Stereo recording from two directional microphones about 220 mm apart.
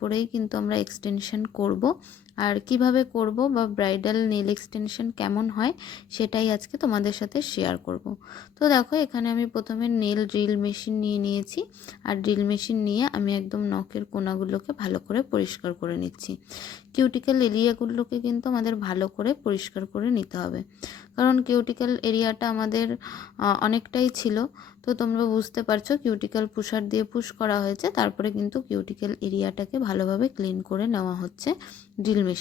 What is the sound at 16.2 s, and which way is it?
Speech, 20° left (ahead or behind).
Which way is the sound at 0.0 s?
20° left (ahead or behind).